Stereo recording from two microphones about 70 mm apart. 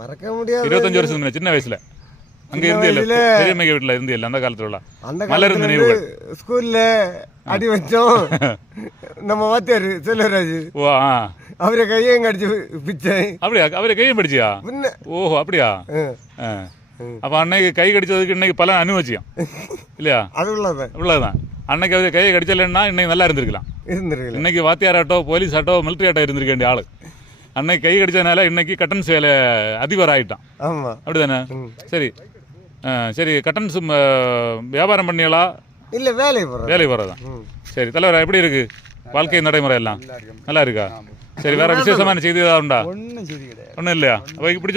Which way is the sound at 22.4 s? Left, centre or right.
Left.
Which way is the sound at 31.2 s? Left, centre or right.
Left.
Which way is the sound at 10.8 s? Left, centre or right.
Left.